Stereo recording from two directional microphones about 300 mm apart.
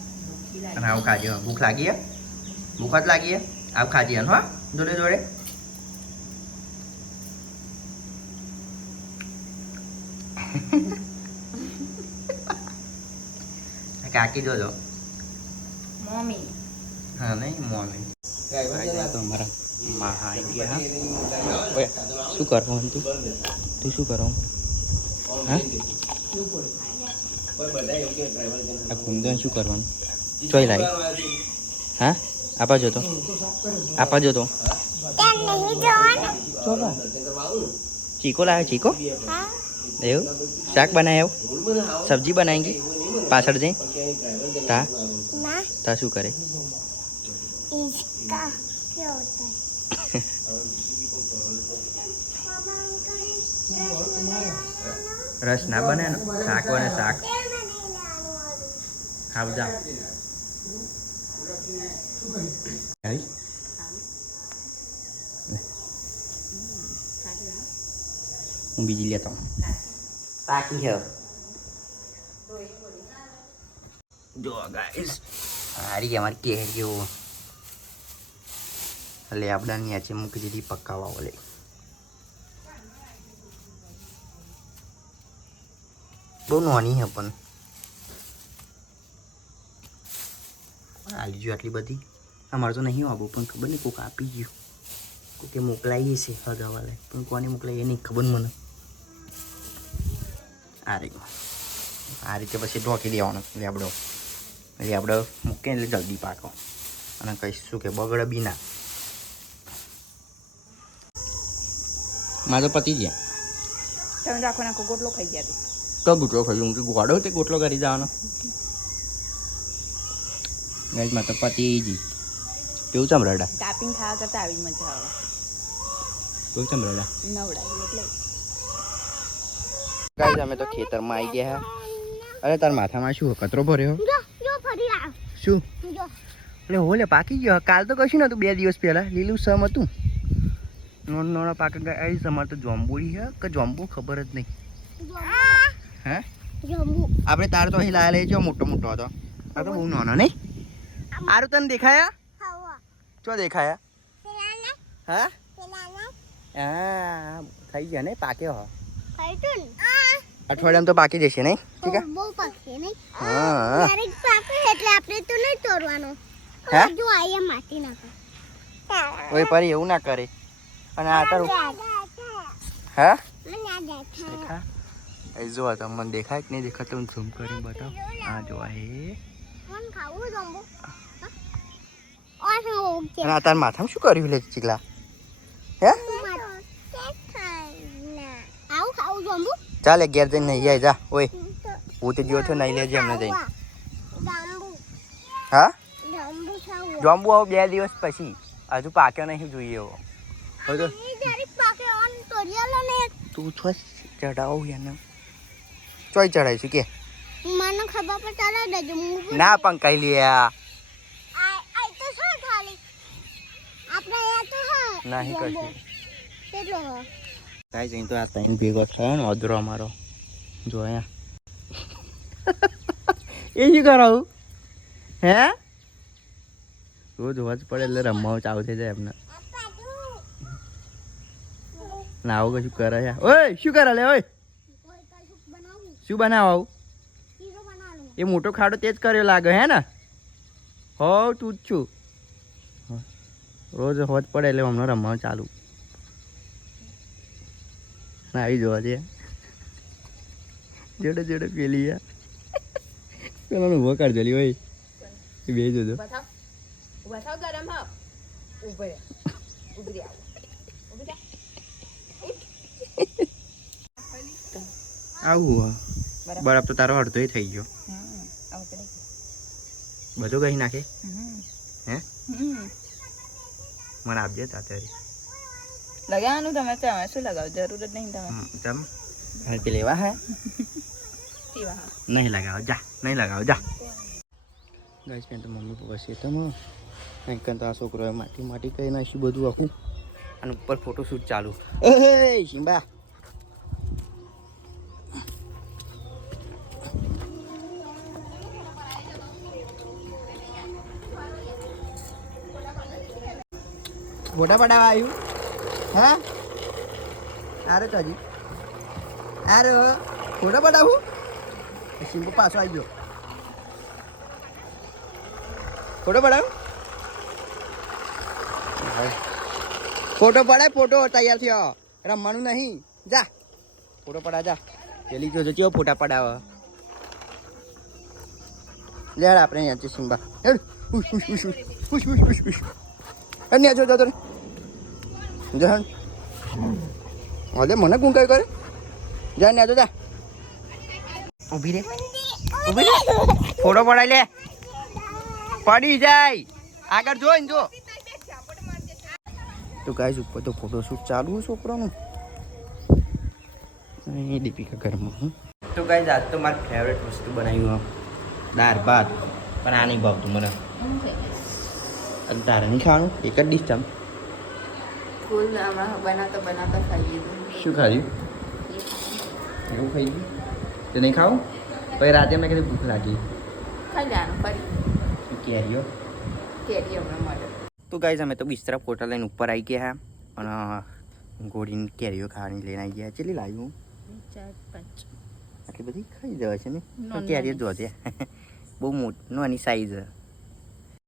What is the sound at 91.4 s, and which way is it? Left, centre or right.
Speech, centre.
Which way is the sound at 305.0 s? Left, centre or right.
Centre.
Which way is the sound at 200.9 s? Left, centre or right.
Right.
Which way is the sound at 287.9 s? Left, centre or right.
Centre.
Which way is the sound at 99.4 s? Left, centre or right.
Centre.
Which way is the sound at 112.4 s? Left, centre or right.
Centre.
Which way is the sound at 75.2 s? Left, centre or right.
Centre.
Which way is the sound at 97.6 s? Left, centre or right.
Centre.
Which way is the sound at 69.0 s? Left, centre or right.
Centre.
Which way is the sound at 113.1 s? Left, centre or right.
Centre.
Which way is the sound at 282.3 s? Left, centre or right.
Centre.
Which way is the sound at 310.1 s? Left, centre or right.
Centre.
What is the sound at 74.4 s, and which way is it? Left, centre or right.
Speech, centre.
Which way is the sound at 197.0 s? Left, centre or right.
Centre.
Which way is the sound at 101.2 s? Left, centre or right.
Centre.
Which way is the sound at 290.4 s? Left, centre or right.
Centre.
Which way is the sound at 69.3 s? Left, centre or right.
Centre.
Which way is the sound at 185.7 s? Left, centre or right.
Centre.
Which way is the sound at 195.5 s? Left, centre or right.
Centre.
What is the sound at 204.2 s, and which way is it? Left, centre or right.
Speech, centre.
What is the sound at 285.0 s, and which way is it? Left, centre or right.
Speech, centre.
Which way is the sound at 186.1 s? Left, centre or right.
Centre.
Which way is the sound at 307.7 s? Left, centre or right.
Centre.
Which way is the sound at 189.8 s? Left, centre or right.
Centre.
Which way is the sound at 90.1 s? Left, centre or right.
Centre.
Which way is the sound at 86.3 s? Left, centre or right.
Centre.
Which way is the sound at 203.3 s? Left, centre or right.
Centre.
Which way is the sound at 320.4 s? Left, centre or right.
Centre.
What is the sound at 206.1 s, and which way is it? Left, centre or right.
Speech, centre.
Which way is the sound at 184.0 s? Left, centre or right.
Centre.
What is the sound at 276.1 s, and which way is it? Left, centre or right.
Speech, centre.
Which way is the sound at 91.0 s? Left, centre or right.
Centre.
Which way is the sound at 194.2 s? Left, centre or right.
Centre.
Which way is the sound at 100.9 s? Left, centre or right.
Centre.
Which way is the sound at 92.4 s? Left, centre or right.
Centre.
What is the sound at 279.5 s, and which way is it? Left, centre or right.
Speech, right.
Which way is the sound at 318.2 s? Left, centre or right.
Centre.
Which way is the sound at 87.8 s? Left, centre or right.
Centre.